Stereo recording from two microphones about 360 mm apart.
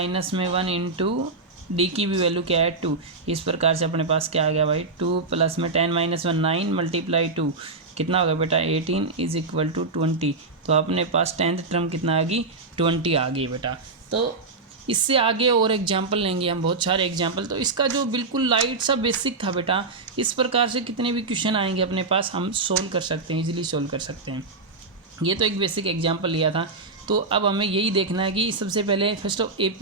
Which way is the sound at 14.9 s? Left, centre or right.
Centre.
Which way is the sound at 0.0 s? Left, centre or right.
Centre.